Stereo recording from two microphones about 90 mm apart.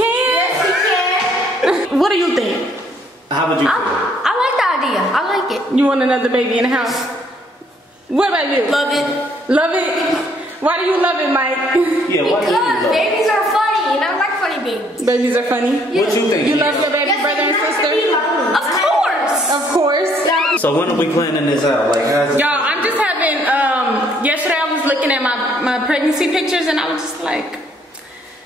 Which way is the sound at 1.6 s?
Centre (ahead or behind).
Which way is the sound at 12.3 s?
Centre (ahead or behind).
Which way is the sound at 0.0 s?
20° right (ahead or behind).